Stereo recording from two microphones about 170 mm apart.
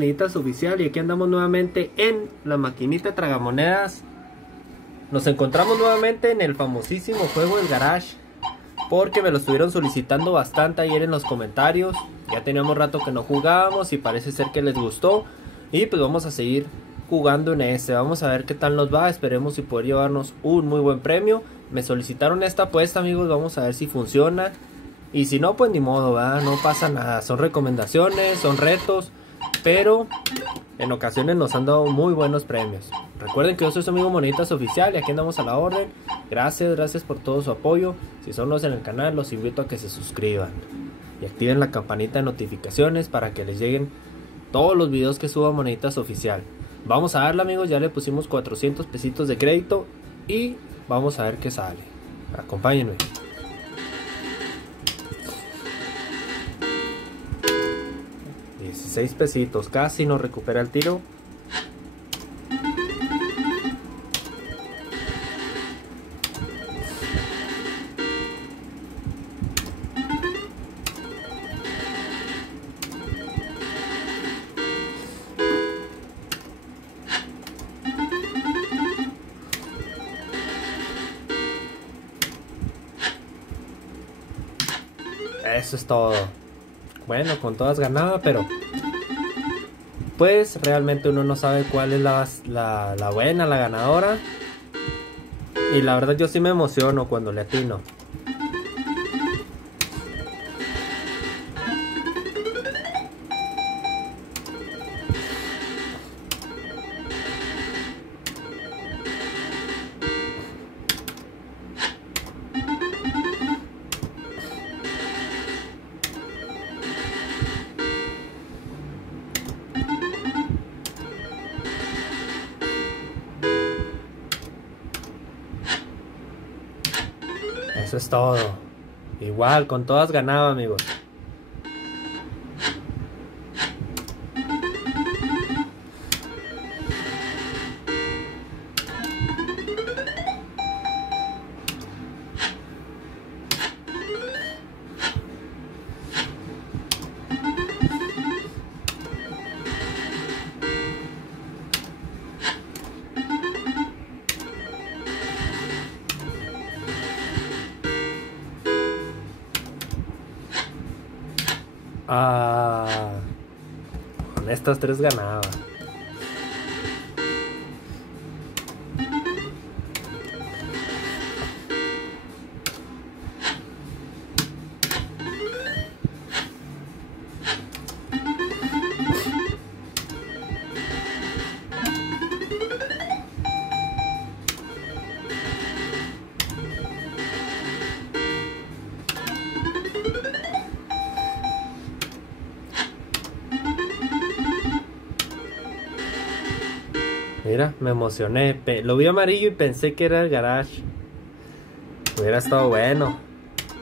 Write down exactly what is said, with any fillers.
Oficial, y aquí andamos nuevamente en la maquinita tragamonedas. Nos encontramos nuevamente en el famosísimo juego del garage, porque me lo estuvieron solicitando bastante ayer en los comentarios. Ya teníamos rato que no jugábamos y parece ser que les gustó, y pues vamos a seguir jugando en este. Vamos a ver qué tal nos va, esperemos y poder llevarnos un muy buen premio. Me solicitaron esta apuesta, amigos, vamos a ver si funciona, y si no pues ni modo, ¿verdad? No pasa nada, son recomendaciones, son retos, pero en ocasiones nos han dado muy buenos premios. Recuerden que yo soy su amigo Monitas Oficial y aquí andamos a la orden. Gracias, gracias por todo su apoyo. Si son nuevos en el canal, los invito a que se suscriban y activen la campanita de notificaciones para que les lleguen todos los videos que suba Monitas Oficial. Vamos a darle, amigos, ya le pusimos cuatrocientos pesitos de crédito y vamos a ver qué sale. Acompáñenme. dieciséis pesitos, casi nos recupera el tiro. Eso es todo. Bueno, con todas ganaba, pero pues realmente uno no sabe cuál es la, la, la buena, la ganadora. Y la verdad yo sí me emociono cuando le atino. Eso es todo. Igual, con todas ganaba, amigos. Ah, con estas tres ganaba. Mira, me emocioné. Lo vi amarillo y pensé que era el garage. Hubiera estado bueno.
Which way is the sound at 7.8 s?
20° left (ahead or behind).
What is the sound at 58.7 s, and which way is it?
Speech, 30° left (ahead or behind).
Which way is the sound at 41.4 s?
20° left (ahead or behind).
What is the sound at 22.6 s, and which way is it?
Speech, 25° left (ahead or behind).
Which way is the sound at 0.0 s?
5° left (ahead or behind).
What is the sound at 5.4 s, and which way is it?
Speech, 15° left (ahead or behind).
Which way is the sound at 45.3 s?
30° left (ahead or behind).